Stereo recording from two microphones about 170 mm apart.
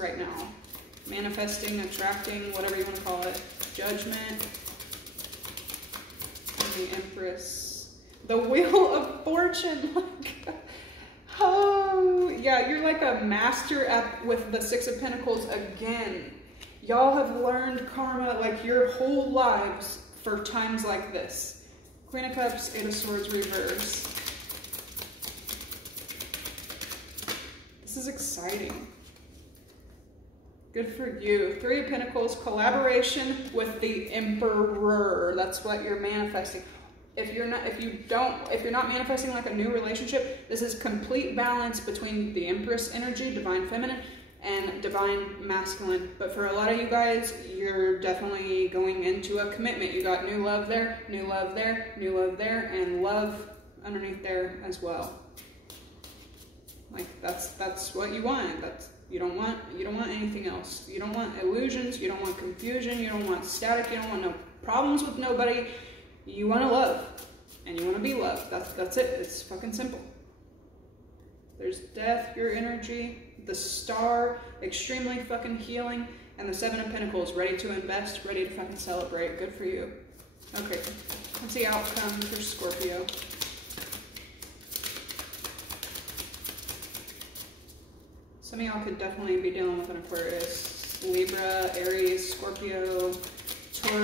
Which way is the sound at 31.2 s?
35° right (ahead or behind).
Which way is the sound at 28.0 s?
35° right (ahead or behind).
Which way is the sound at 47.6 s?
35° right (ahead or behind).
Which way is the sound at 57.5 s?
35° right (ahead or behind).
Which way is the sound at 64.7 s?
35° right (ahead or behind).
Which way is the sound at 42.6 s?
30° right (ahead or behind).